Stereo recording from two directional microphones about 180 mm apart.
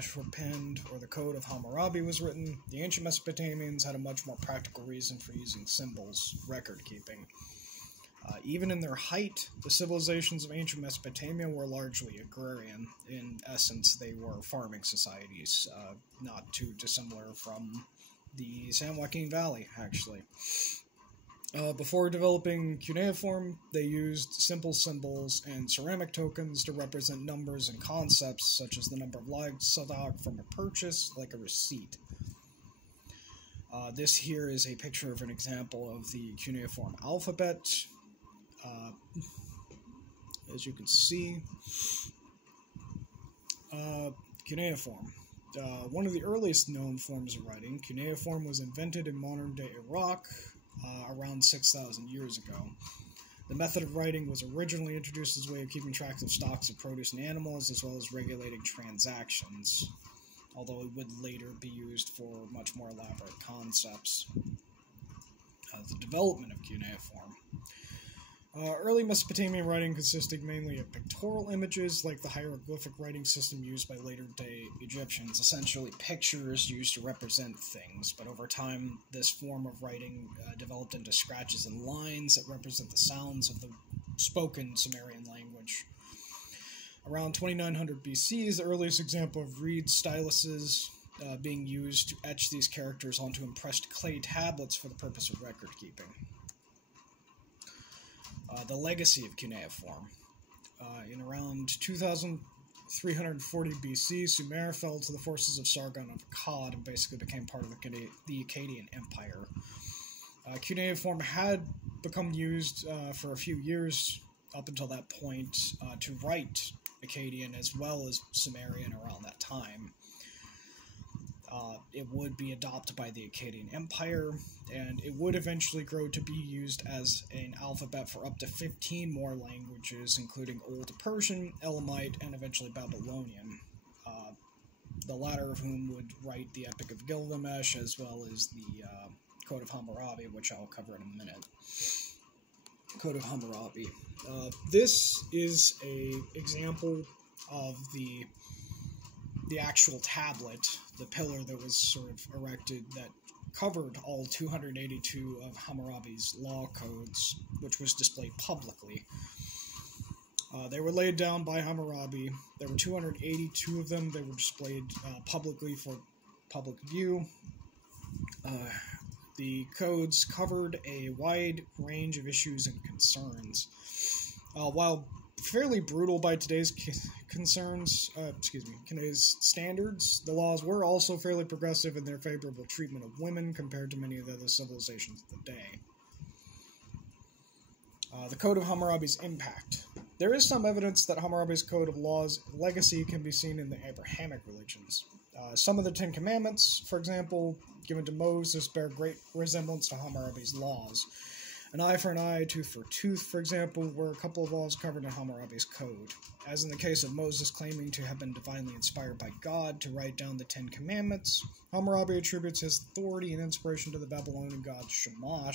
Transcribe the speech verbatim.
were penned or the Code of Hammurabi was written, the ancient Mesopotamians had a much more practical reason for using symbols, record keeping. Uh, even in their height, the civilizations of ancient Mesopotamia were largely agrarian. In essence, they were farming societies, uh, not too dissimilar from the San Joaquin Valley, actually. Uh, before developing cuneiform, they used simple symbols and ceramic tokens to represent numbers and concepts, such as the number of livestock from a purchase, like a receipt. Uh, this here is a picture of an example of the cuneiform alphabet. Uh, as you can see, uh, cuneiform. Uh, one of the earliest known forms of writing, cuneiform was invented in modern-day Iraq uh, around six thousand years ago. The method of writing was originally introduced as a way of keeping track of stocks of produce and animals, as well as regulating transactions, although it would later be used for much more elaborate concepts. Uh, the development of cuneiform. Uh, early Mesopotamian writing consisted mainly of pictorial images, like the hieroglyphic writing system used by later-day Egyptians, essentially pictures used to represent things, but over time this form of writing uh, developed into scratches and lines that represent the sounds of the spoken Sumerian language. Around twenty-nine hundred B C is the earliest example of reed styluses uh, being used to etch these characters onto impressed clay tablets for the purpose of record-keeping. Uh, the legacy of cuneiform. Uh, in around two thousand three hundred forty B C, Sumer fell to the forces of Sargon of Akkad and basically became part of the, the Akkadian Empire. Uh, cuneiform had become used uh, for a few years up until that point uh, to write Akkadian as well as Sumerian around that time. Uh, it would be adopted by the Akkadian Empire, and it would eventually grow to be used as an alphabet for up to fifteen more languages, including Old Persian, Elamite, and eventually Babylonian, uh, the latter of whom would write the Epic of Gilgamesh, as well as the uh, Code of Hammurabi, which I'll cover in a minute. Code of Hammurabi. Uh, this is an example of the the actual tablet, the pillar that was sort of erected that covered all two hundred eighty-two of Hammurabi's law codes, which was displayed publicly. Uh, they were laid down by Hammurabi. There were two hundred eighty-two of them. They were displayed uh, publicly for public view. Uh, the codes covered a wide range of issues and concerns. Uh, while fairly brutal by today's concerns, uh, excuse me, today's standards, the laws were also fairly progressive in their favorable treatment of women compared to many of the other civilizations of the day. Uh, the Code of Hammurabi's impact. There is some evidence that Hammurabi's Code of Laws legacy can be seen in the Abrahamic religions. Uh, some of the Ten Commandments, for example, given to Moses, bear great resemblance to Hammurabi's laws. An eye for an eye, tooth for tooth, for example, were a couple of laws covered in Hammurabi's code. As in the case of Moses claiming to have been divinely inspired by God to write down the Ten Commandments, Hammurabi attributes his authority and inspiration to the Babylonian god Shamash,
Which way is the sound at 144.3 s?
40° right (ahead or behind).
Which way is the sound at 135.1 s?
55° right (ahead or behind).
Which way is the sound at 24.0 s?
60° right (ahead or behind).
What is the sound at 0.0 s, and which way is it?
Speech, 65° right (ahead or behind).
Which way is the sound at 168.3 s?
55° right (ahead or behind).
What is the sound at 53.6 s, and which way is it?
Speech, 50° right (ahead or behind).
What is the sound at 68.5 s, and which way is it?
Speech, 50° right (ahead or behind).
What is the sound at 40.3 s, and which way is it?
Speech, 45° right (ahead or behind).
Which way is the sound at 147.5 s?
50° right (ahead or behind).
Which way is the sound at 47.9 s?
40° right (ahead or behind).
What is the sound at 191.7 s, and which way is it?
Speech, 55° right (ahead or behind).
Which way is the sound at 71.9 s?
50° right (ahead or behind).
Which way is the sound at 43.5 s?
50° right (ahead or behind).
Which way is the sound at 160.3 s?
55° right (ahead or behind).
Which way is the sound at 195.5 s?
60° right (ahead or behind).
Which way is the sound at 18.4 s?
55° right (ahead or behind).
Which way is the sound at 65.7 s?
50° right (ahead or behind).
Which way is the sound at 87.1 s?
55° right (ahead or behind).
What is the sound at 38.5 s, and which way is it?
Music, 55° right (ahead or behind).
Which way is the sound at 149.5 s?
50° right (ahead or behind).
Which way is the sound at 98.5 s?
60° right (ahead or behind).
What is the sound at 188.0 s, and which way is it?
Speech, 55° right (ahead or behind).